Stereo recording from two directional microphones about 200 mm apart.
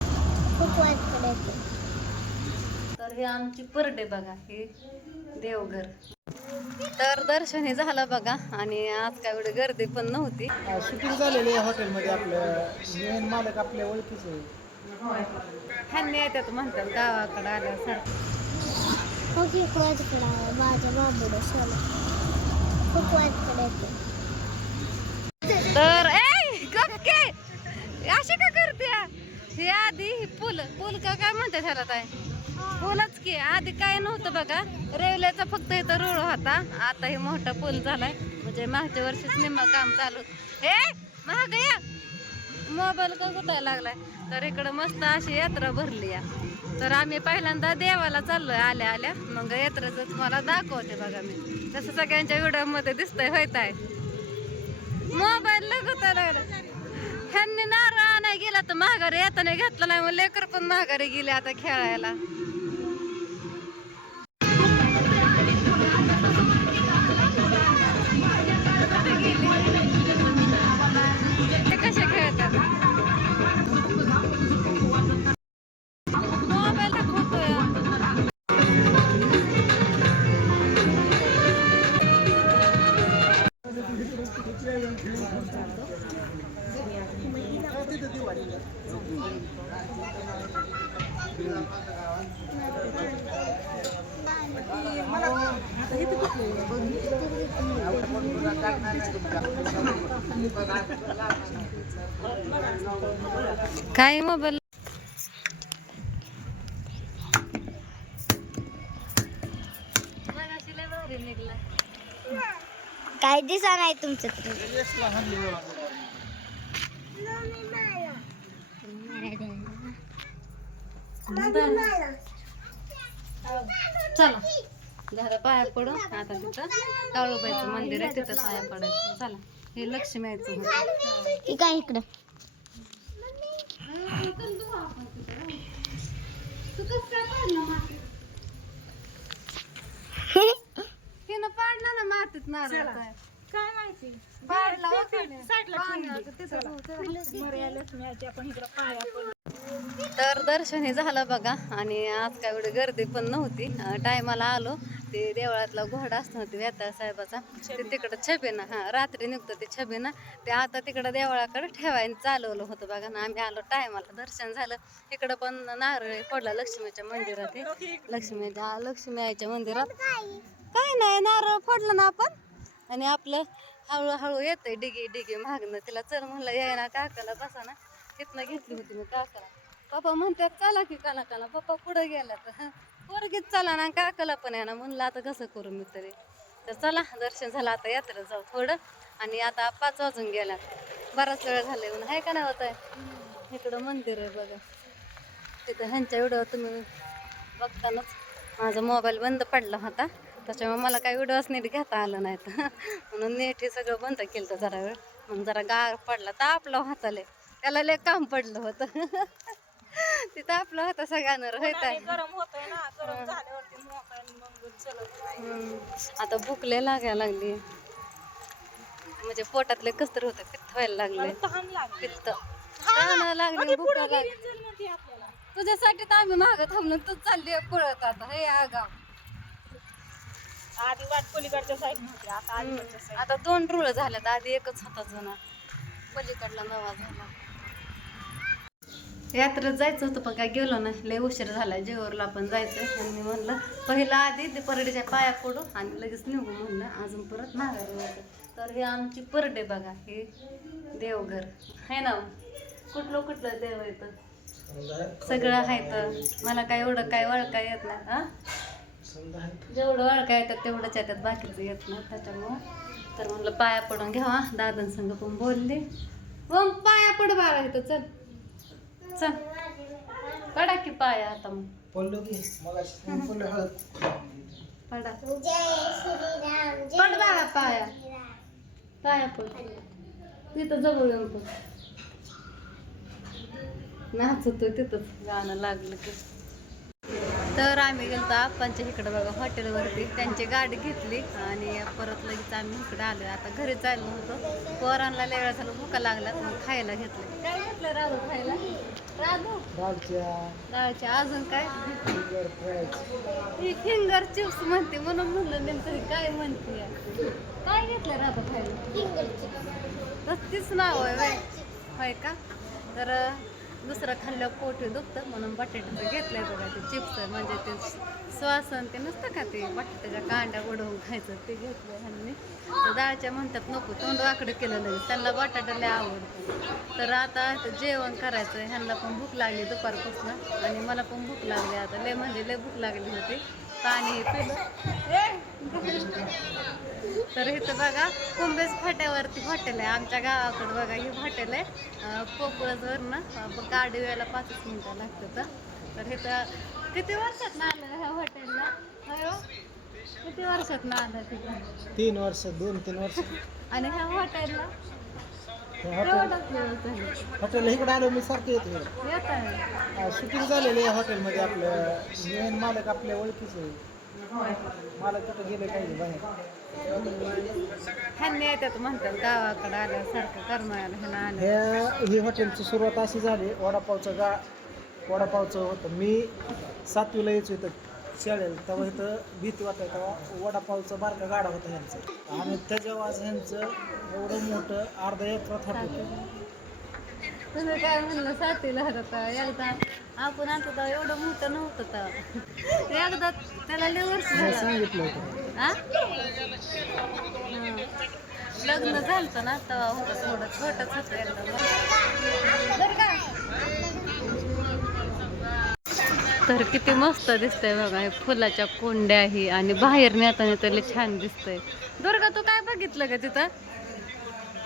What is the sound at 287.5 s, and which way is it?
A woman's voice, centre (ahead or behind).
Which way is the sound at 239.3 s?
5° left (ahead or behind).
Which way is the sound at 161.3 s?
5° left (ahead or behind).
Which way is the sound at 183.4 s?
Centre (ahead or behind).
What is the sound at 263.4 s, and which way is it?
A woman's voice, 5° left (ahead or behind).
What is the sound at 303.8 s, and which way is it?
Speech, 10° left (ahead or behind).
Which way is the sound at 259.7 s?
25° left (ahead or behind).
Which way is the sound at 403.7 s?
45° right (ahead or behind).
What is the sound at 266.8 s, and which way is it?
Speech, 40° left (ahead or behind).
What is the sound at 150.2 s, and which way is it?
A woman's voice, centre (ahead or behind).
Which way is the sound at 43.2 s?
30° right (ahead or behind).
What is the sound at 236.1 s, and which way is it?
Speech, 20° left (ahead or behind).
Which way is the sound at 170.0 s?
5° right (ahead or behind).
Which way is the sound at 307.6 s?
20° left (ahead or behind).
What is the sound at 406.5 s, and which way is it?
Speech, 5° right (ahead or behind).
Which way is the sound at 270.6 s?
Centre (ahead or behind).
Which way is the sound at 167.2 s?
20° right (ahead or behind).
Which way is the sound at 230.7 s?
25° right (ahead or behind).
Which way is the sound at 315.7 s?
10° left (ahead or behind).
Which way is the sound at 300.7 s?
15° left (ahead or behind).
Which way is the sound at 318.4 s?
Centre (ahead or behind).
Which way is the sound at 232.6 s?
10° left (ahead or behind).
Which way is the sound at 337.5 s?
Centre (ahead or behind).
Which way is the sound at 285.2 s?
10° left (ahead or behind).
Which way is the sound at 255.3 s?
5° left (ahead or behind).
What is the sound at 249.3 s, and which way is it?
A woman's voice, 5° left (ahead or behind).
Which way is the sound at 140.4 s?
10° right (ahead or behind).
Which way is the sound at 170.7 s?
35° right (ahead or behind).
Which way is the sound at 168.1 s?
10° right (ahead or behind).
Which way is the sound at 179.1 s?
30° left (ahead or behind).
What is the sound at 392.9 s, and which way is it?
A woman's voice, centre (ahead or behind).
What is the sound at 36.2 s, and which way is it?
Speech, centre (ahead or behind).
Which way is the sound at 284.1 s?
40° left (ahead or behind).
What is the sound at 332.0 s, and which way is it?
A woman's voice, centre (ahead or behind).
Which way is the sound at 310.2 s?
5° left (ahead or behind).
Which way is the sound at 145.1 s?
55° right (ahead or behind).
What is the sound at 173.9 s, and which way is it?
Speech, 20° right (ahead or behind).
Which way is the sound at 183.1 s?
20° left (ahead or behind).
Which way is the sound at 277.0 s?
15° left (ahead or behind).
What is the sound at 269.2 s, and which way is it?
Speech, 5° left (ahead or behind).